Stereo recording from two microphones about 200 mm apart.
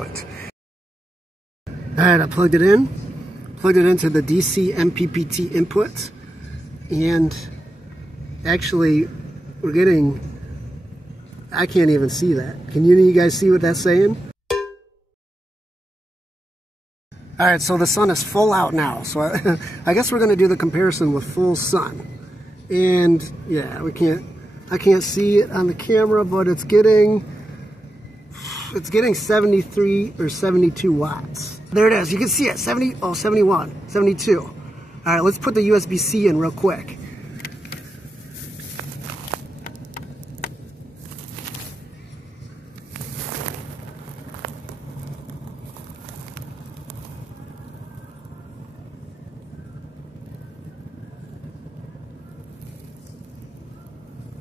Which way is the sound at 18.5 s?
Centre (ahead or behind).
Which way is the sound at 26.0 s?
5° left (ahead or behind).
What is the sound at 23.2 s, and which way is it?
Speech, 10° left (ahead or behind).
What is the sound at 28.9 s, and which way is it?
Speech, centre (ahead or behind).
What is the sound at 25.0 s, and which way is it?
Speech, 20° left (ahead or behind).